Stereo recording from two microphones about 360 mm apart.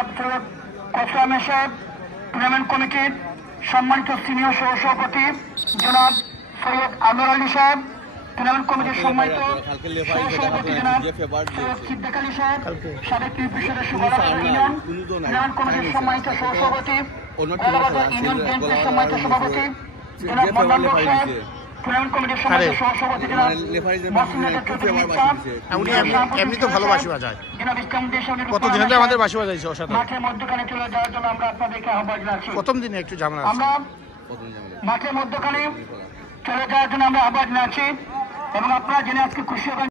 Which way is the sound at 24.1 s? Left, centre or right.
Centre.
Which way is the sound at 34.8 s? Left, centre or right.
Centre.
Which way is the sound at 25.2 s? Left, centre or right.
Centre.